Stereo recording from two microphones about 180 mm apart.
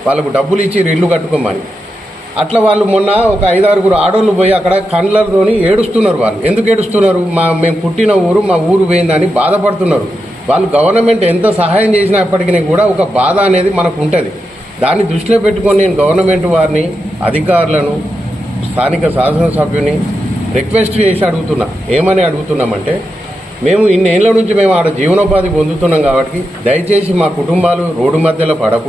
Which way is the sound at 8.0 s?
5° right (ahead or behind).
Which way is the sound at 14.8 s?
5° right (ahead or behind).